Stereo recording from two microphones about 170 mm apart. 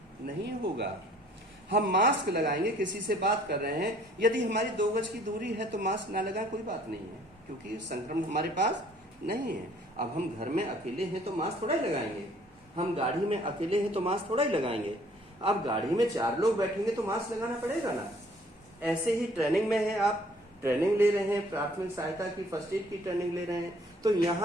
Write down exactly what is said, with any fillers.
नहीं होगा। हम मास्क लगाएंगे, किसी से बात कर रहे हैं, यदि हमारी दो गज की दूरी है तो मास्क ना लगाएं, कोई बात नहीं है, क्योंकि संक्रमण हमारे पास नहीं है। अब हम घर में अकेले हैं तो मास्क थोड़ा ही लगाएंगे, हम गाड़ी में अकेले हैं तो मास्क थोड़ा ही लगाएंगे। अब गाड़ी में चार लोग बैठेंगे तो मास्क लगाना पड़ेगा ना। ऐसे ही ट्रेनिंग में है, आप ट्रेनिंग ले रहे हैं, प्राथमिक सहायता की, फर्स्ट एड की ट्रेनिंग ले रहे हैं, तो यहाँ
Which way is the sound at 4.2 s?
90° right.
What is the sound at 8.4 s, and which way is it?
Speech, 80° right.